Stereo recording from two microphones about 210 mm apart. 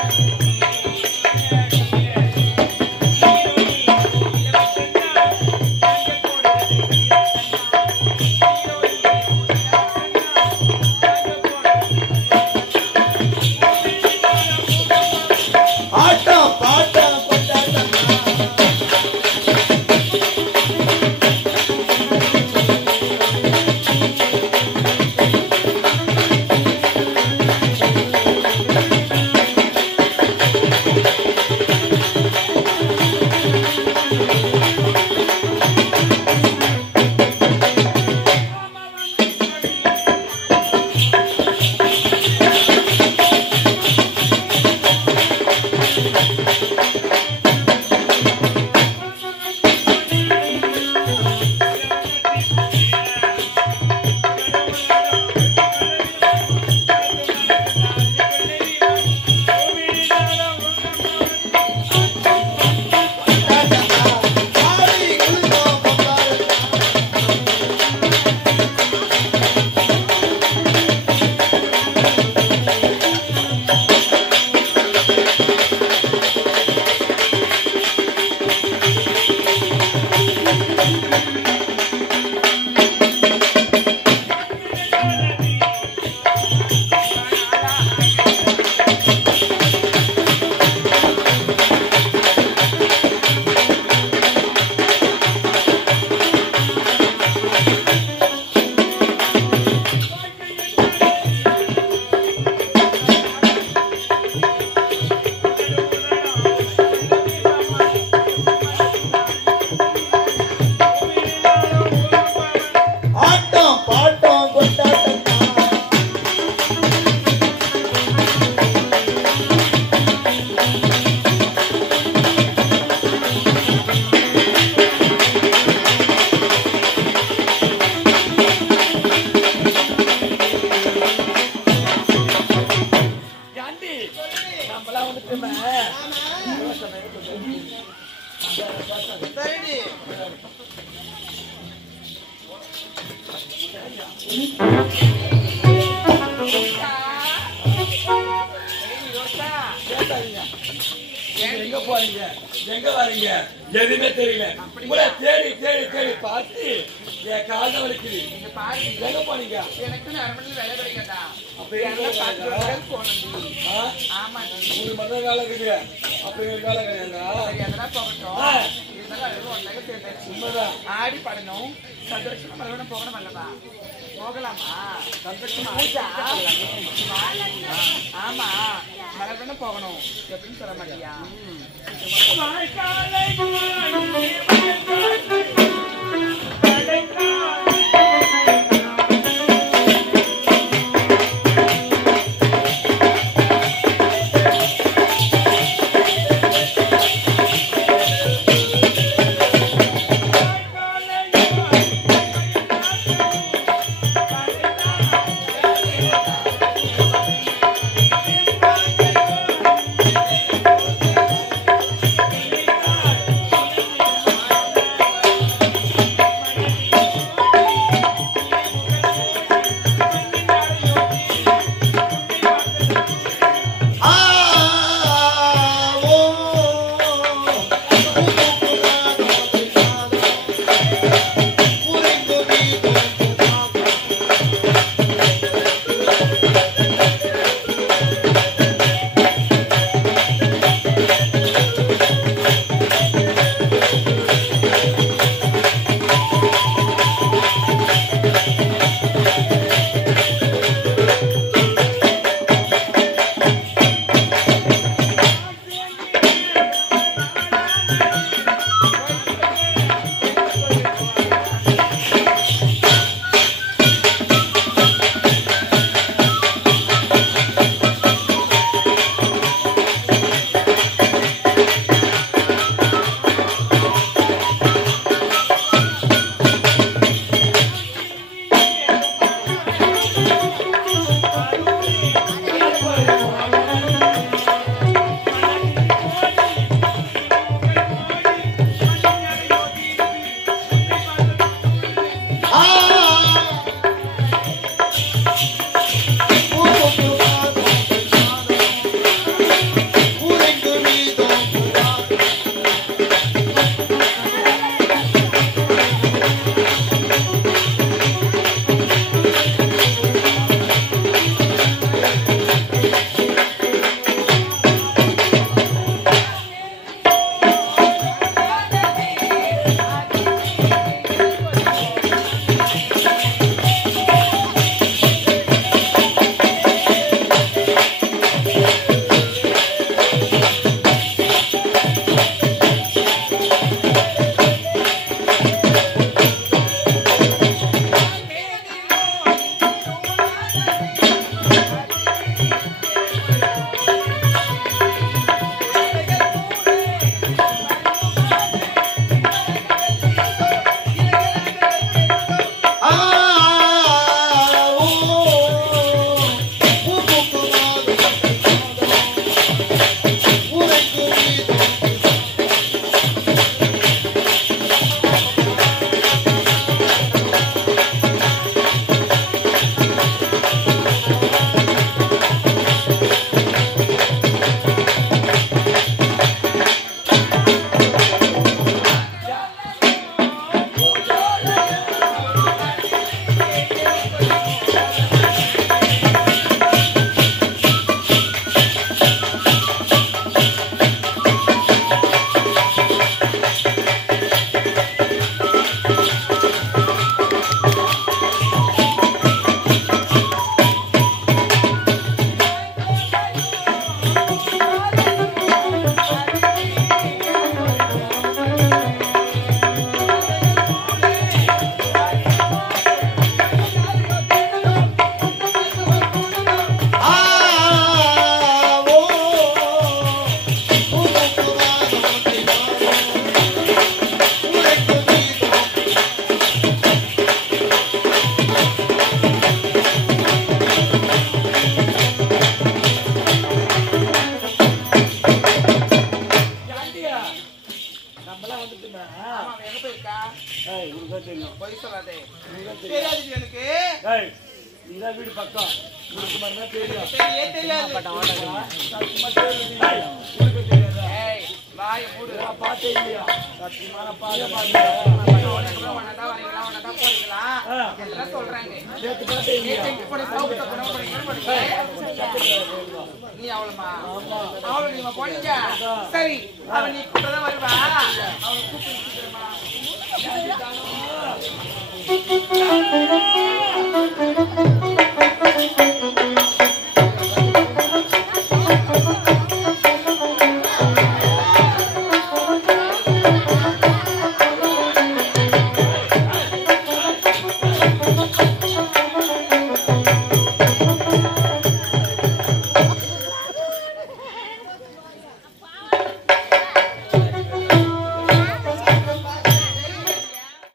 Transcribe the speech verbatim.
எங்க போறீங்க எங்க வரீங்க எதுவுமே தெரியல. உங்களை தேடி தேடி தேடி பார்த்து என் கால வலிக்குது. எங்க போனீங்க? எனக்கு நார்மலி வேலை கிடைக்காதா? அப்ப எல்லாம் போனோம். ஆமா ஒரு மத வேலை இருக்குது. அப்ப எங்களுக்கு வேலை கிடையாதா? அதெல்லாம் போகட்டும். இதெல்லாம் ஒன்றாக சேர்ந்தாச்சு. உண்மைதான். ஆடி படணும் சந்தோஷமா மறுபடியும் போகணும் அல்லவா? போகலாமா? சந்தோஷமா ஆமா மறுபடியும் போகணும் எப்படின்னு சொல்ல மாட்டியா? சரி அவன் நீ கூப்பிட்டதான் வருவா அவன் கூப்பிட்டுமா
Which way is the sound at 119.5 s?
25° right (ahead or behind).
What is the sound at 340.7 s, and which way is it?
Music, 25° right (ahead or behind).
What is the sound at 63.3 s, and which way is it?
Music, 25° right (ahead or behind).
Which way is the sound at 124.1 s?
25° right (ahead or behind).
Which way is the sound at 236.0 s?
25° right (ahead or behind).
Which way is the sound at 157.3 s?
25° right (ahead or behind).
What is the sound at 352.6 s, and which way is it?
Music, 25° right (ahead or behind).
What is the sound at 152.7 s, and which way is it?
A man's voice, 25° right (ahead or behind).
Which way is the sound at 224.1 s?
25° right (ahead or behind).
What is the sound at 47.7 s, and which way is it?
Music, 25° right (ahead or behind).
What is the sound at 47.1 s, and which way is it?
Music, 25° right (ahead or behind).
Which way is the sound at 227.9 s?
25° right (ahead or behind).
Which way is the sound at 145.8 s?
Centre (ahead or behind).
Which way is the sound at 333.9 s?
25° right (ahead or behind).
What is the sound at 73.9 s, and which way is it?
Music, 25° right (ahead or behind).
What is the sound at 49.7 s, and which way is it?
Music, 25° right (ahead or behind).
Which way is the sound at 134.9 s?
5° left (ahead or behind).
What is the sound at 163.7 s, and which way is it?
A man's voice, 25° right (ahead or behind).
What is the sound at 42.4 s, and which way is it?
Music, 25° right (ahead or behind).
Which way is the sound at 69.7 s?
25° right (ahead or behind).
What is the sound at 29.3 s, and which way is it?
Music, 25° right (ahead or behind).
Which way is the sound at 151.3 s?
Centre (ahead or behind).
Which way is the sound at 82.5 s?
25° right (ahead or behind).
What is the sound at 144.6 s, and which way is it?
Music, 5° left (ahead or behind).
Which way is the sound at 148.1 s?
5° left (ahead or behind).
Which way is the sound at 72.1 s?
25° right (ahead or behind).